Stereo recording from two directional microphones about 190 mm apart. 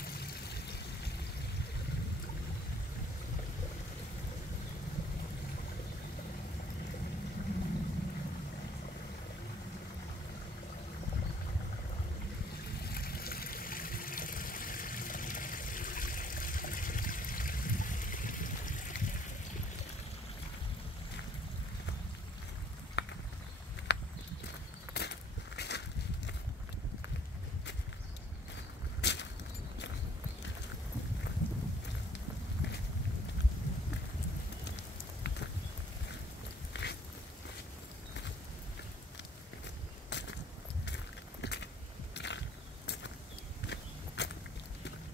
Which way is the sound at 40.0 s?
65° left (ahead or behind).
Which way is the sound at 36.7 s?
65° left (ahead or behind).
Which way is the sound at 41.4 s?
65° left (ahead or behind).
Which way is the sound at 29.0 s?
65° left (ahead or behind).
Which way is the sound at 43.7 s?
65° left (ahead or behind).